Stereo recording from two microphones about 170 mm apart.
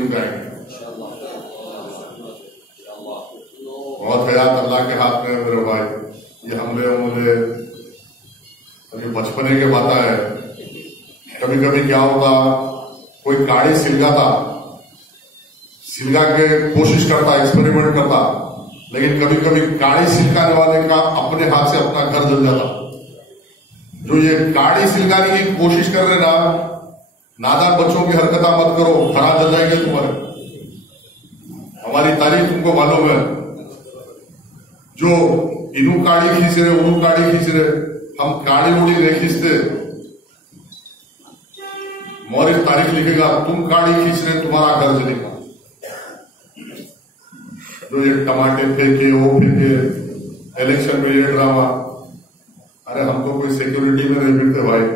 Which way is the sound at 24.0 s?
50° left (ahead or behind).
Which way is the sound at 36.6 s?
50° left (ahead or behind).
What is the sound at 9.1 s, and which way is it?
Speech, 50° left (ahead or behind).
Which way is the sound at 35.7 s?
45° left (ahead or behind).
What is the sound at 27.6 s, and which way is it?
A man's voice, 45° left (ahead or behind).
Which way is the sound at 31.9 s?
45° left (ahead or behind).